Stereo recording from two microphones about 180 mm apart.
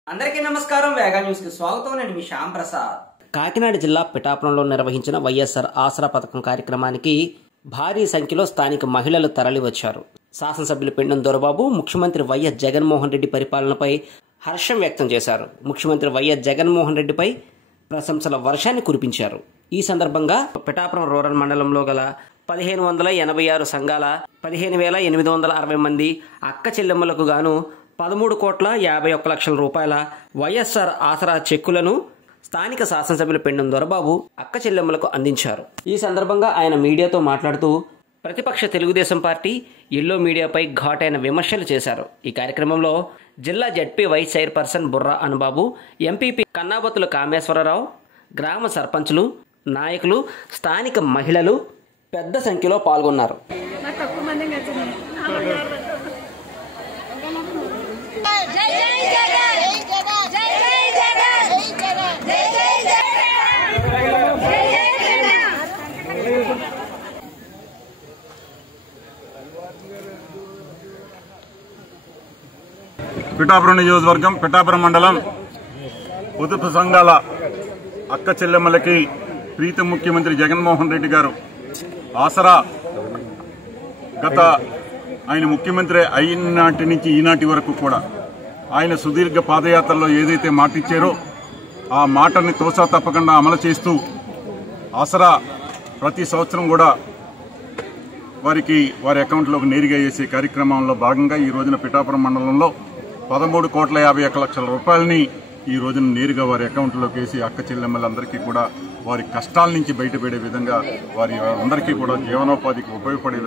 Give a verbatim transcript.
అందరికీ నమస్కారం. వేగా న్యూస్ కి స్వాగతం. నేను మీ శ్యామ్ ప్రసాద్. కాకినాడ జిల్లా పిఠాపురంలో నిర్వహించిన వైఎస్ఆర్ ఆసరా పథకం కార్యక్రమానికి భారీ సంఖ్యలో స్థానిక మహిళలు తరలివచ్చారు. శాసనసభ్యులు పెండం దొరబాబు ముఖ్యమంత్రి వైఎస్ జగన్మోహన్ రెడ్డి పరిపాలనపై హర్షం వ్యక్తం చేశారు. ముఖ్యమంత్రి వైఎస్ జగన్మోహన్ రెడ్డిపై ప్రశంసల వర్షాన్ని కురిపించారు. ఈ సందర్భంగా పిఠాపురం రూరల్ మండలంలో గల పదిహేను వందల ఎనభై ఆరు సంఘాల పదిహేను వేల ఎనిమిది వందల అరవై మంది అక్క చెల్లెమ్మలకు గాను పదమూడు కోట్ల యాభై ఒక్క లక్షల రూపాయల వైఎస్ఆర్ ఆసరా చెక్కులను స్థానిక శాసనసభ్యులు పెండం దొరబాబు అక్క చెల్లెమ్మలకు అందించారు. ఈ సందర్భంగా ఆయన మీడియాతో మాట్లాడుతూ ప్రతిపక్ష తెలుగుదేశం పార్టీ ఎల్లో మీడియాపై ఘాటైన విమర్శలు చేశారు. ఈ కార్యక్రమంలో జిల్లా ZP vice chairperson Borra Anubabu, MPP Kannabathula Kameswara Rao, గ్రామ సర్పంచులు, నాయకులు, స్థానిక మహిళలు పెద్ద సంఖ్యలో పాల్గొన్నారు. పిఠాపురం నియోజకవర్గం పిఠాపురం మండలం పొదుపు సంఘాల అక్క చెల్లెమ్మలకి ప్రీతం ముఖ్యమంత్రి జగన్మోహన్ రెడ్డి గారు ఆసరా గత ఆయన ముఖ్యమంత్రి అయినాటి నుంచి ఈనాటి వరకు కూడా ఆయన సుదీర్ఘ పాదయాత్రలో ఏదైతే మాట ఇచ్చారో ఆ మాటని తోసా తప్పకుండా అమలు చేస్తూ ఆసరా ప్రతి సంవత్సరం కూడా వారికి వారి అకౌంట్లోకి నేరుగా వేసే కార్యక్రమంలో భాగంగా ఈ రోజున పిఠాపురం మండలంలో పదమూడు కోట్ల యాభై ఒక్క లక్షల రూపాయలని ఈ రోజున నేరుగా వారి అకౌంట్లోకి వేసి అక్క చెల్లెమ్మలందరికీ కూడా వారి కష్టాల నుంచి బయటపడే విధంగా వారి అందరికీ కూడా జీవనోపాధికి ఉపయోగపడే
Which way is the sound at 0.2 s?
Centre (ahead or behind).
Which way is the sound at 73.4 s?
Centre (ahead or behind).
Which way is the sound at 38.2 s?
40° left (ahead or behind).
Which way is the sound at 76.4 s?
10° right (ahead or behind).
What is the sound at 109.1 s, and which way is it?
A man's voice, centre (ahead or behind).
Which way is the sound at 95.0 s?
Centre (ahead or behind).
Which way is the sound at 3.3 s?
35° left (ahead or behind).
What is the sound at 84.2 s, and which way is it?
A man's voice, centre (ahead or behind).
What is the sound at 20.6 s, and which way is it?
A man's voice, 50° left (ahead or behind).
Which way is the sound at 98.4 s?
Centre (ahead or behind).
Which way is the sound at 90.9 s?
Centre (ahead or behind).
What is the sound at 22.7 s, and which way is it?
Speech, 45° left (ahead or behind).